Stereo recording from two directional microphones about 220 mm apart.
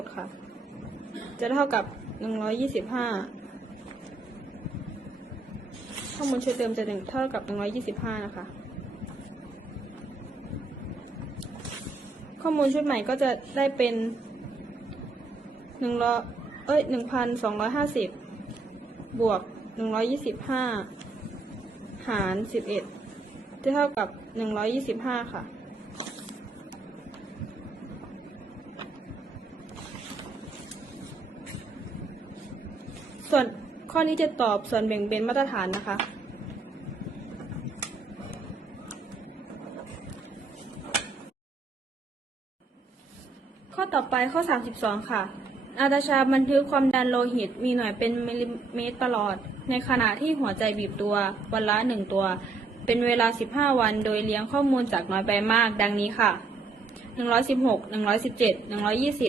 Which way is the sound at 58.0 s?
5° left (ahead or behind).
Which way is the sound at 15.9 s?
5° left (ahead or behind).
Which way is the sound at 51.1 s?
10° left (ahead or behind).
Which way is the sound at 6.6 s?
Centre (ahead or behind).